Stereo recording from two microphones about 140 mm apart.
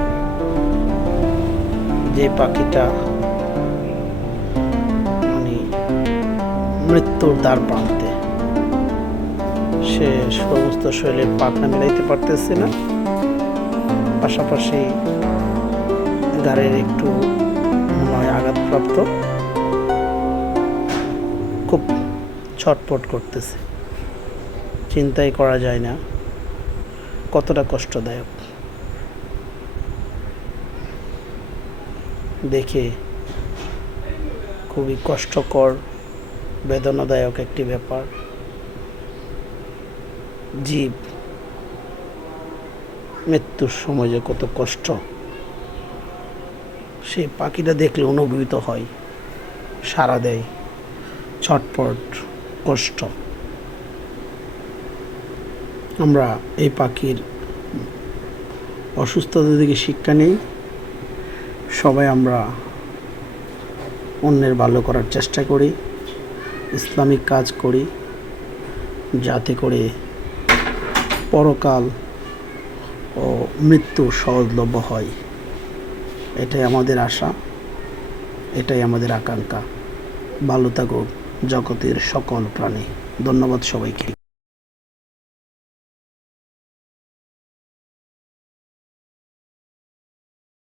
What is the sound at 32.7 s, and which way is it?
Speech, 10° left (ahead or behind).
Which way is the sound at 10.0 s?
5° left (ahead or behind).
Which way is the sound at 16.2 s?
5° left (ahead or behind).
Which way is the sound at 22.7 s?
5° left (ahead or behind).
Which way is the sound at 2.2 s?
Centre (ahead or behind).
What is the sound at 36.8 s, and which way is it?
Speech, 10° left (ahead or behind).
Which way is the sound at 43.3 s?
Centre (ahead or behind).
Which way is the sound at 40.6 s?
45° right (ahead or behind).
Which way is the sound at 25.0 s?
10° left (ahead or behind).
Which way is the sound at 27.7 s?
5° left (ahead or behind).